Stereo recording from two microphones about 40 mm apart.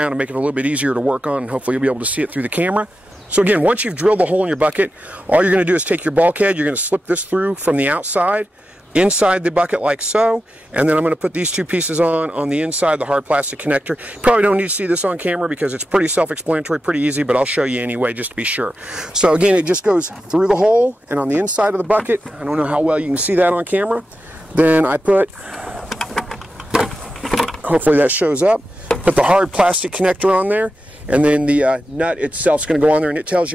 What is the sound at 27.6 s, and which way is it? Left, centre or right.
Speech, right.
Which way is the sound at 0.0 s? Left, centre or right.
Right.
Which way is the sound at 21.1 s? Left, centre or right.
Right.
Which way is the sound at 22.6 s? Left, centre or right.
Right.